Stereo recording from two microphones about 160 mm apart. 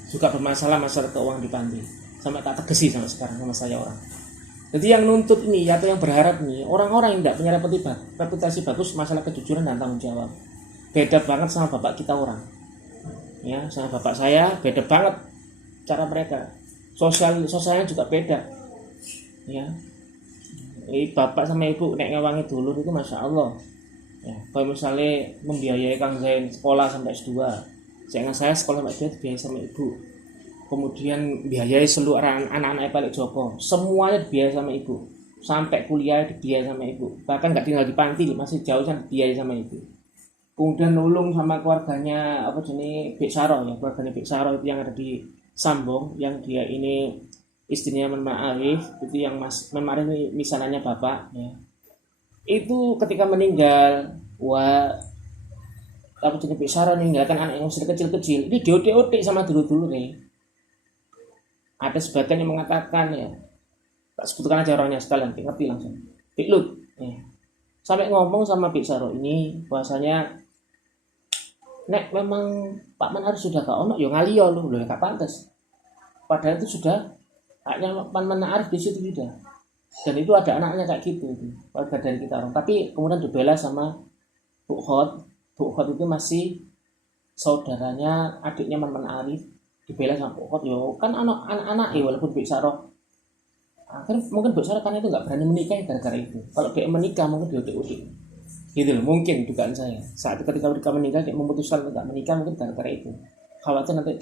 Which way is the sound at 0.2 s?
50° right (ahead or behind).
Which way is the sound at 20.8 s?
50° right (ahead or behind).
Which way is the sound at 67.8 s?
40° right (ahead or behind).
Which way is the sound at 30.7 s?
45° right (ahead or behind).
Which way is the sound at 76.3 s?
40° right (ahead or behind).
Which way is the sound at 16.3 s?
45° right (ahead or behind).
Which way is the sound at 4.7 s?
50° right (ahead or behind).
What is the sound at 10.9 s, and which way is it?
Speech, 45° right (ahead or behind).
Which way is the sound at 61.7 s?
50° right (ahead or behind).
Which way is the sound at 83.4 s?
45° right (ahead or behind).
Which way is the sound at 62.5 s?
45° right (ahead or behind).